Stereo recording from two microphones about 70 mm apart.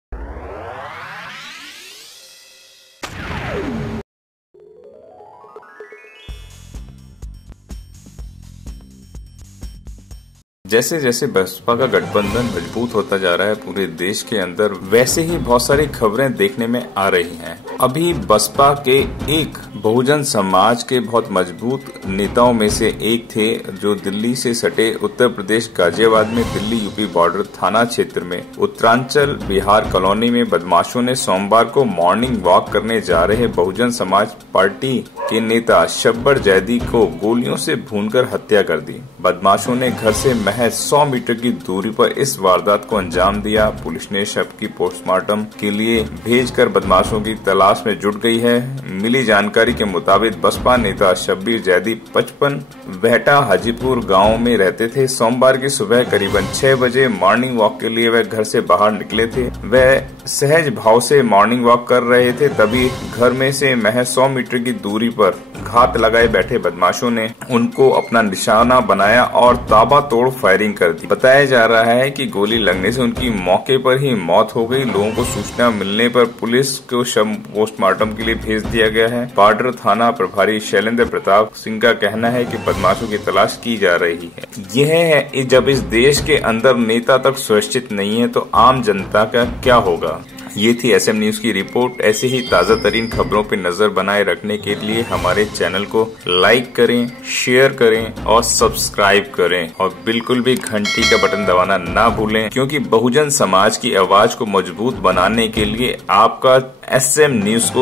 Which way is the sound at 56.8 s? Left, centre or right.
Left.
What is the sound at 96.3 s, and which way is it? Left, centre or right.
Speech, left.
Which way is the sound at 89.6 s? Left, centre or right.
Left.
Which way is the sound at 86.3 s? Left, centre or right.
Left.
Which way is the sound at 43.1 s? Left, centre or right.
Left.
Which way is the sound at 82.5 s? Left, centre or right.
Centre.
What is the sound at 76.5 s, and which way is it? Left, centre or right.
Speech, left.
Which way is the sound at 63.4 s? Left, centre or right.
Left.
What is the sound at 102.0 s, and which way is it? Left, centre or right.
A man's voice, left.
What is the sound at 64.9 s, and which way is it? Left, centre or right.
A man's voice, left.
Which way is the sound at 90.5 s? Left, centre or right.
Left.